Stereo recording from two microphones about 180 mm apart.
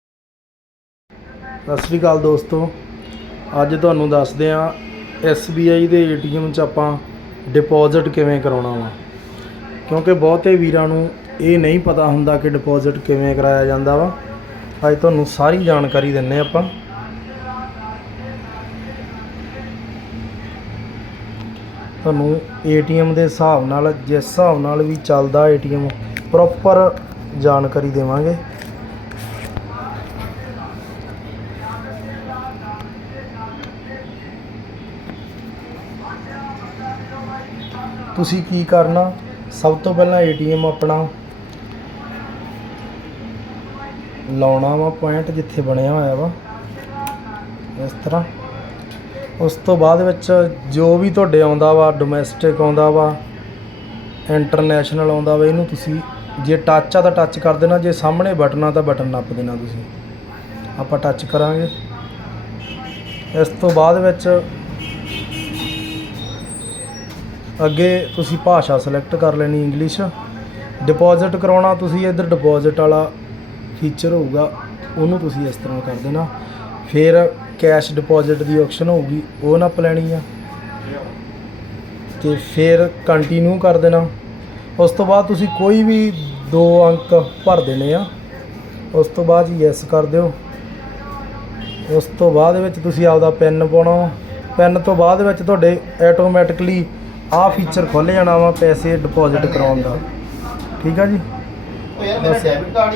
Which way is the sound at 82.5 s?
5° right (ahead or behind).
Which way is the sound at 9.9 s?
5° left (ahead or behind).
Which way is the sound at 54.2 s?
Centre (ahead or behind).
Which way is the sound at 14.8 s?
10° left (ahead or behind).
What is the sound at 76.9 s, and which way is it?
Speech, 5° right (ahead or behind).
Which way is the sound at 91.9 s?
10° right (ahead or behind).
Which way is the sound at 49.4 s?
Centre (ahead or behind).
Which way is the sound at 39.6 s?
35° right (ahead or behind).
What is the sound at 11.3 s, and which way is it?
Speech, 40° left (ahead or behind).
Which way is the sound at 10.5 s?
20° left (ahead or behind).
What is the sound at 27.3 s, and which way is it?
Speech, 5° right (ahead or behind).